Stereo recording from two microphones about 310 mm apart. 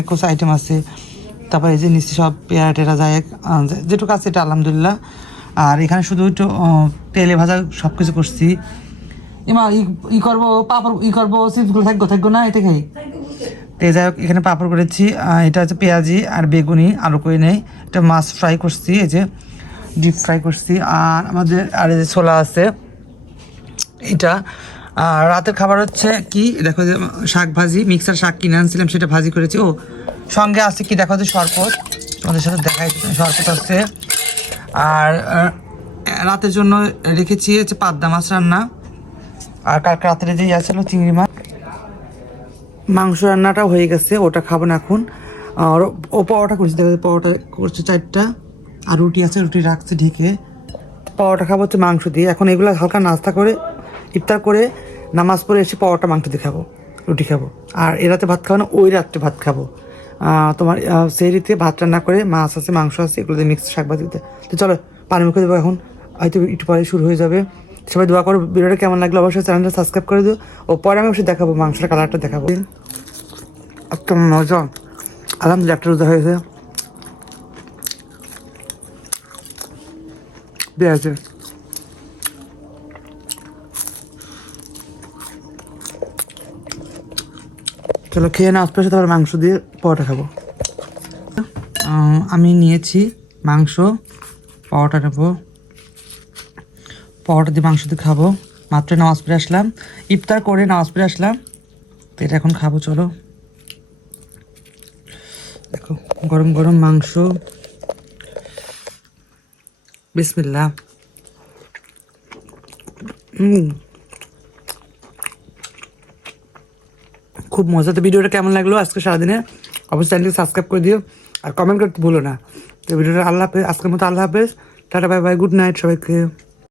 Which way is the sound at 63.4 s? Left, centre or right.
Centre.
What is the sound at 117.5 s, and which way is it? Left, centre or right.
Speech, centre.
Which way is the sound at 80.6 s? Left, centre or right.
Centre.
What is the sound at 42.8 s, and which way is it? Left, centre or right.
Speech, centre.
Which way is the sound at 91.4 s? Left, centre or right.
Centre.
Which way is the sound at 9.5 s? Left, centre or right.
Centre.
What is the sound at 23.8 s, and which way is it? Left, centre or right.
Speech, centre.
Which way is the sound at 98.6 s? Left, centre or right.
Centre.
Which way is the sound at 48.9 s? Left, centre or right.
Centre.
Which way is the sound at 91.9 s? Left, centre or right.
Centre.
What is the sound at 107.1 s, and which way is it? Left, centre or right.
Speech, right.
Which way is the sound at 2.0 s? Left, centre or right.
Centre.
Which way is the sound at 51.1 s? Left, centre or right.
Centre.